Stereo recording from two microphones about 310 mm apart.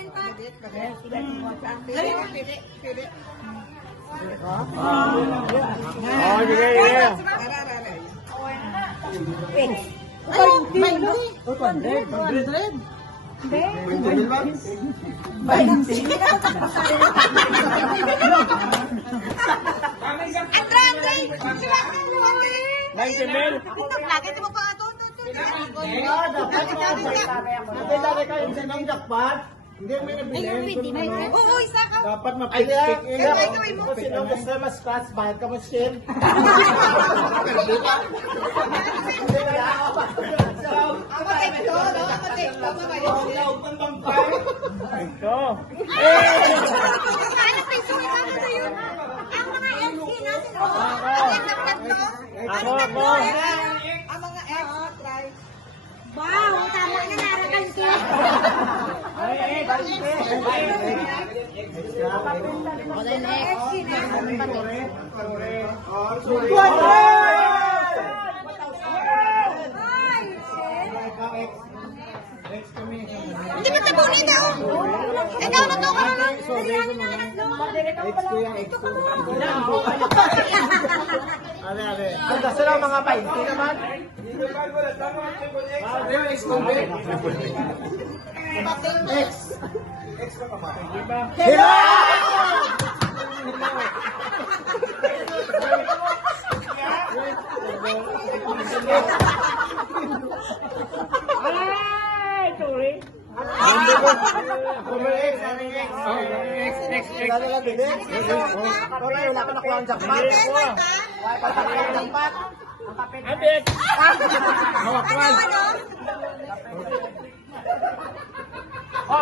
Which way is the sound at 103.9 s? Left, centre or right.
Centre.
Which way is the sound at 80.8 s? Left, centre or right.
Left.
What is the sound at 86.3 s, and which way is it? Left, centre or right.
Speech, centre.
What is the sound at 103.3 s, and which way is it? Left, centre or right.
Wild animals, centre.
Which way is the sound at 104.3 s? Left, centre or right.
Centre.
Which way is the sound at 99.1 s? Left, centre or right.
Centre.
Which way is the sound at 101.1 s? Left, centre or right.
Centre.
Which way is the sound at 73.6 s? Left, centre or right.
Centre.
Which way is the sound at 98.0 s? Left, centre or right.
Centre.